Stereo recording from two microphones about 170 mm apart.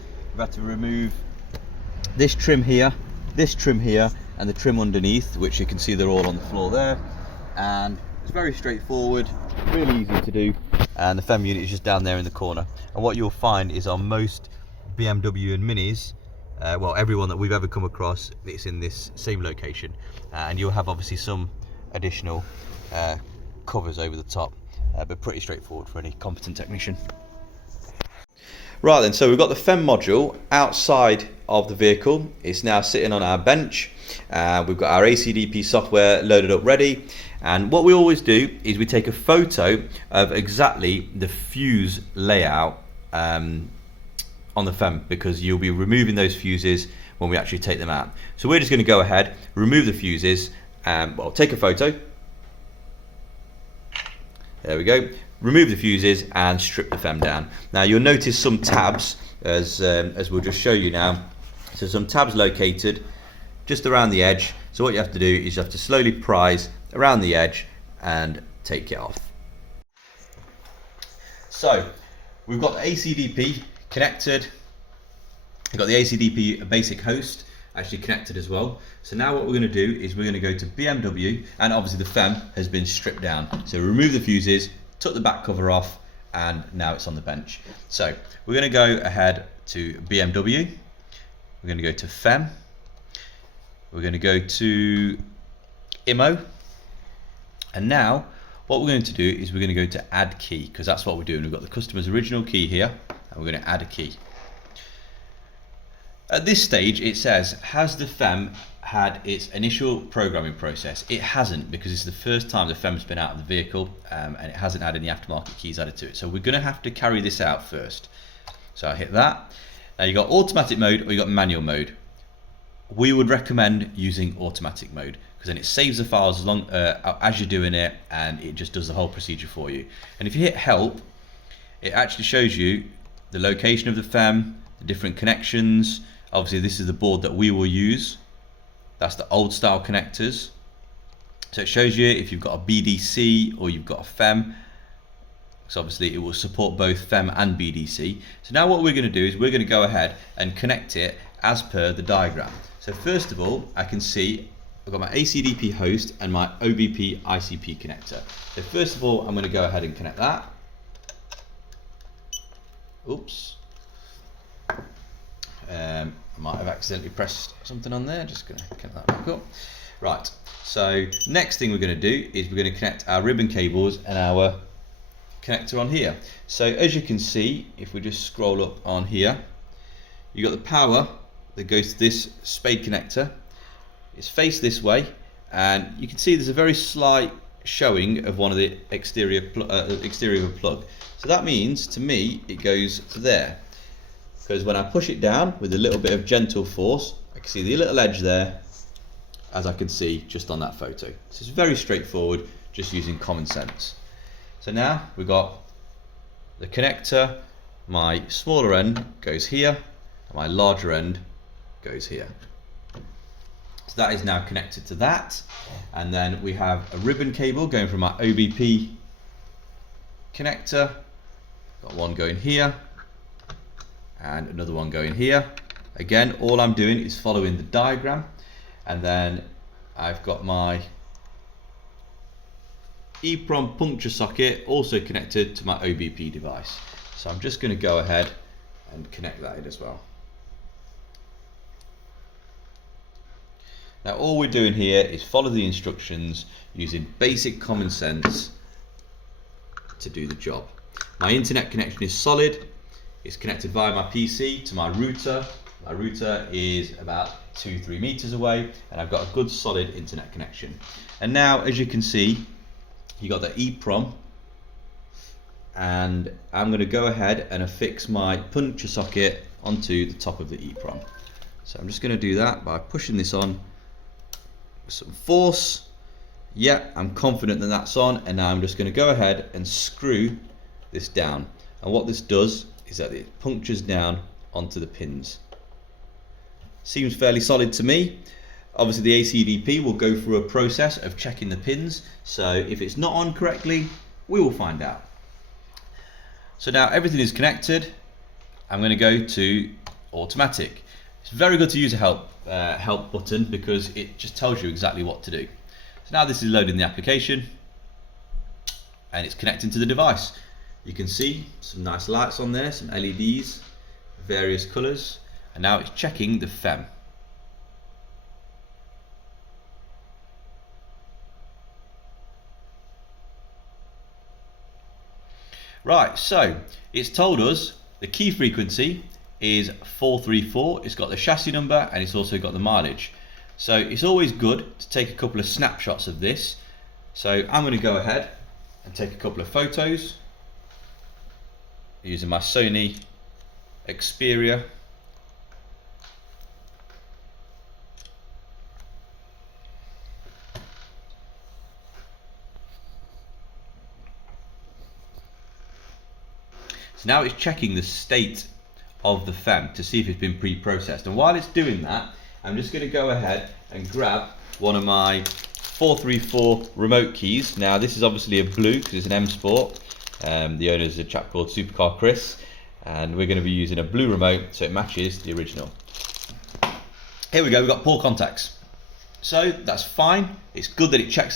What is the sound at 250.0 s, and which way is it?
Speech, 65° left (ahead or behind).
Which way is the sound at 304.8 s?
90° left.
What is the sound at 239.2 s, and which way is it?
Speech, 65° left (ahead or behind).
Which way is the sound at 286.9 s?
55° left (ahead or behind).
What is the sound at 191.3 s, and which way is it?
Speech, 50° left (ahead or behind).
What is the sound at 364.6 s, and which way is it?
Speech, 75° left (ahead or behind).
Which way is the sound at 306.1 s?
90° left.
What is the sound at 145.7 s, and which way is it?
Speech, 75° left (ahead or behind).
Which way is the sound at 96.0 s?
70° left (ahead or behind).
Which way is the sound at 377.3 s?
75° left (ahead or behind).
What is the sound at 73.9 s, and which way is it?
Speech, 85° left.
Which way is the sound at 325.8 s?
70° left (ahead or behind).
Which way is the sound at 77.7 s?
90° left.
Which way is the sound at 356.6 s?
70° left (ahead or behind).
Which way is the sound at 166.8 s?
70° left (ahead or behind).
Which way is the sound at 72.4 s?
40° left (ahead or behind).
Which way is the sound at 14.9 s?
20° right (ahead or behind).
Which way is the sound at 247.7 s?
70° left (ahead or behind).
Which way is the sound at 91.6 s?
90° left.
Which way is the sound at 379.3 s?
90° left.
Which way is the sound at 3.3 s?
50° left (ahead or behind).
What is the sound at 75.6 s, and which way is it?
Speech, 90° left.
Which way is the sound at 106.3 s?
75° left (ahead or behind).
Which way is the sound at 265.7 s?
50° left (ahead or behind).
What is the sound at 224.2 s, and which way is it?
Speech, 70° left (ahead or behind).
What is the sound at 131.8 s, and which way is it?
Speech, 80° left.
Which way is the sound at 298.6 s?
90° left.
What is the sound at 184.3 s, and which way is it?
Speech, 70° left (ahead or behind).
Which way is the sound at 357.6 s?
70° left (ahead or behind).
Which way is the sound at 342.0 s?
60° left (ahead or behind).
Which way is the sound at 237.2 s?
50° left (ahead or behind).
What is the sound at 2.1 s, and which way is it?
Speech, 70° left (ahead or behind).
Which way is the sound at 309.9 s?
90° left.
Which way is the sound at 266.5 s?
75° left (ahead or behind).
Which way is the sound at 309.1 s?
75° left (ahead or behind).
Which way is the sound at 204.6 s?
65° left (ahead or behind).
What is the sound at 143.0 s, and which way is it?
Speech, 75° left (ahead or behind).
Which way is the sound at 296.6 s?
85° left.